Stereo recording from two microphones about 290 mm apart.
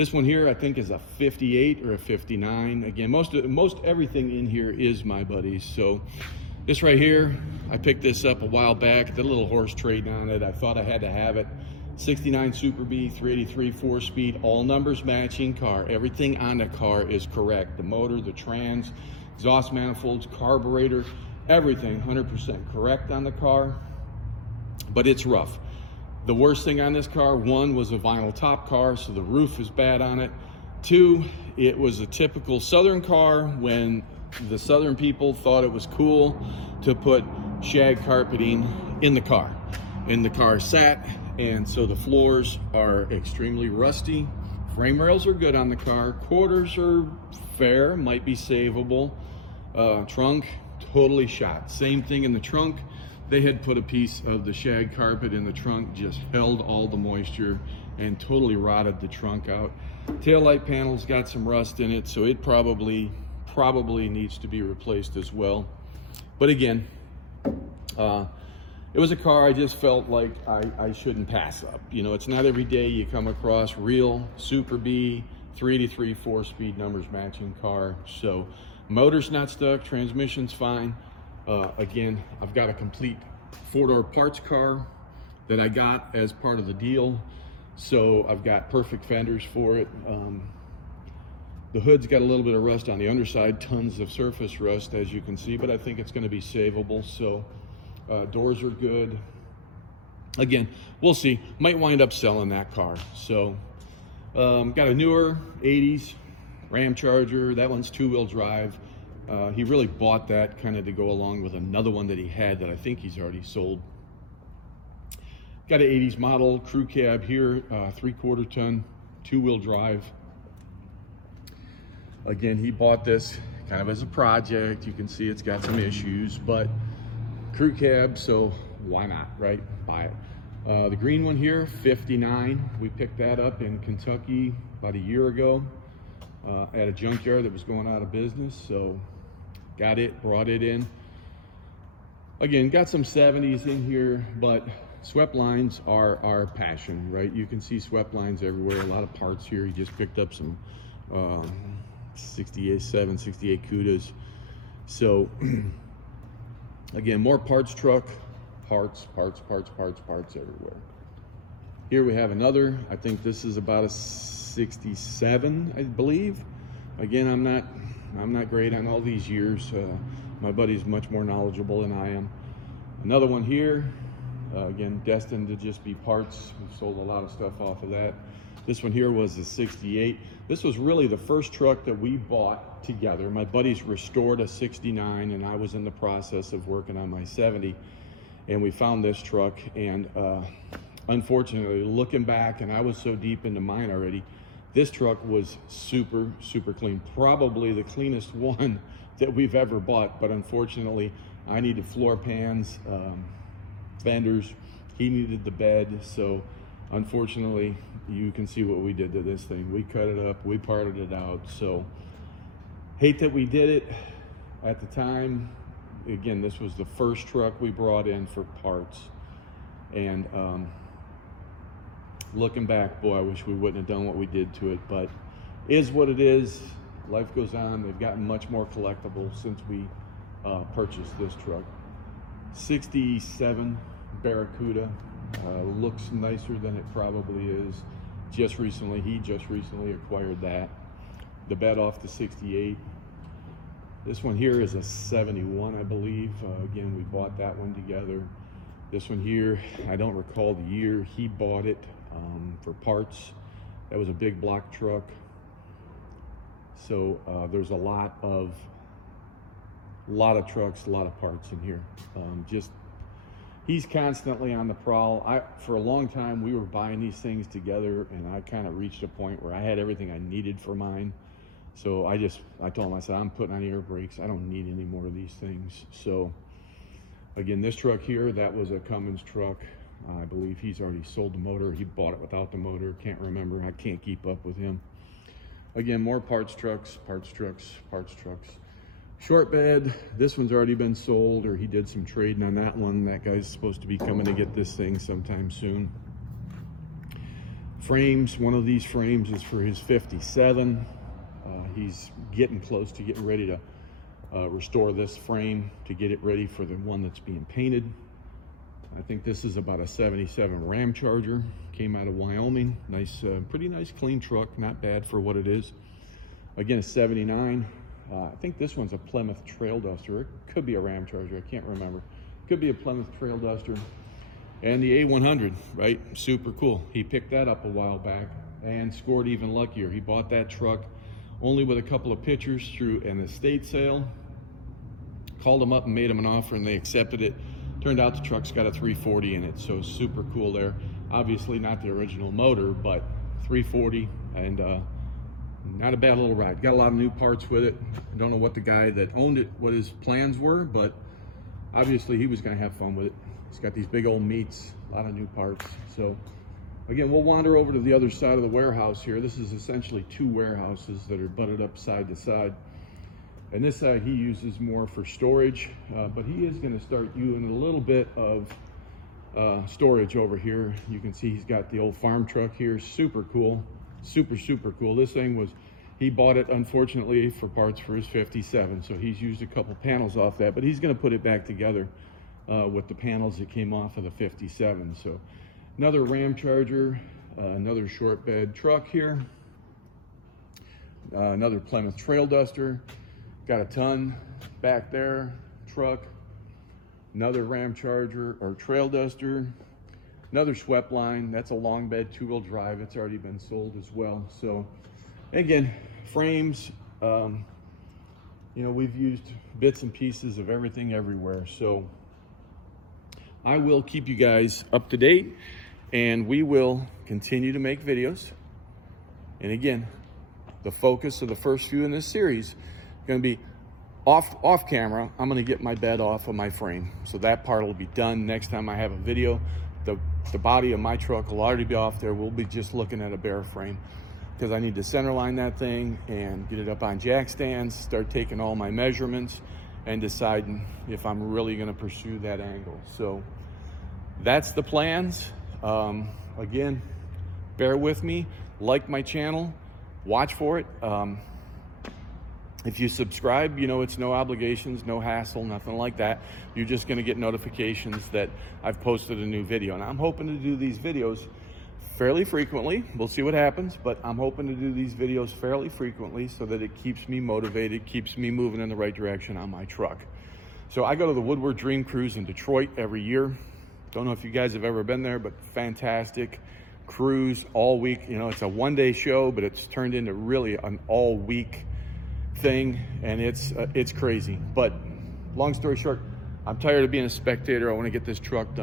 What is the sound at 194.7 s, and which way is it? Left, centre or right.
A man's voice, left.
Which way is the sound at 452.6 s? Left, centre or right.
Centre.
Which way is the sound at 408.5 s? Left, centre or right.
Left.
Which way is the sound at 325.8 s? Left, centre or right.
Left.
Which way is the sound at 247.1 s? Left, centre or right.
Left.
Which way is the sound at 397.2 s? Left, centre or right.
Left.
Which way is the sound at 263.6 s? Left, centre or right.
Left.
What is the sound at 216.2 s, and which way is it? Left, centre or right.
Speech, left.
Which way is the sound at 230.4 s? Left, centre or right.
Left.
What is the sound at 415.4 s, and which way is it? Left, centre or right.
Speech, centre.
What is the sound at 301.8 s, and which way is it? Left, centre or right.
Speech, left.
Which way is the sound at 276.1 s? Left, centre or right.
Left.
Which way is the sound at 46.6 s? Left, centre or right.
Left.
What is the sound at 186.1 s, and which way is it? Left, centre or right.
A man's voice, left.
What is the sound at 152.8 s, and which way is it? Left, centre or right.
Speech, left.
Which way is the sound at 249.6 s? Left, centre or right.
Left.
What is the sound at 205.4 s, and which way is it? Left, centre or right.
A man's voice, left.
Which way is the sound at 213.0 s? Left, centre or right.
Left.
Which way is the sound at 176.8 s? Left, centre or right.
Left.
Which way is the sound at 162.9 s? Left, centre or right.
Left.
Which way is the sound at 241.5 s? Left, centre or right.
Left.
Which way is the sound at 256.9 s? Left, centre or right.
Left.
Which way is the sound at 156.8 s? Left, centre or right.
Left.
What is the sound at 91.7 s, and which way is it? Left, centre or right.
Speech, left.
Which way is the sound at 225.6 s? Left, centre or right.
Left.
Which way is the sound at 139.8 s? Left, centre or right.
Left.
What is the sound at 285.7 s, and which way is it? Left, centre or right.
A man's voice, left.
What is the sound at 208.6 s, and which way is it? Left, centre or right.
Speech, left.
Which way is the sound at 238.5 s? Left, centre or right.
Left.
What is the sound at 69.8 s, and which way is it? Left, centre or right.
Speech, left.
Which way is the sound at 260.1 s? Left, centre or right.
Left.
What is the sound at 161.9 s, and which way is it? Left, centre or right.
A man's voice, left.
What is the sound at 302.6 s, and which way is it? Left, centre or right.
Speech, left.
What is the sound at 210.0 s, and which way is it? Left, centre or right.
Speech, left.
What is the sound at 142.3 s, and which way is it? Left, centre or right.
A man's voice, left.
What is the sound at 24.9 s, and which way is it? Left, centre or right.
Speech, left.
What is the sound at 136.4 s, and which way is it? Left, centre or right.
Speech, left.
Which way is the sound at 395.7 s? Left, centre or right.
Left.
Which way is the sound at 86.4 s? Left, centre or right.
Left.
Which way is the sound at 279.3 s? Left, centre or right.
Left.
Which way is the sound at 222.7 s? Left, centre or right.
Left.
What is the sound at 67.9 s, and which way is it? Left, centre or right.
Speech, left.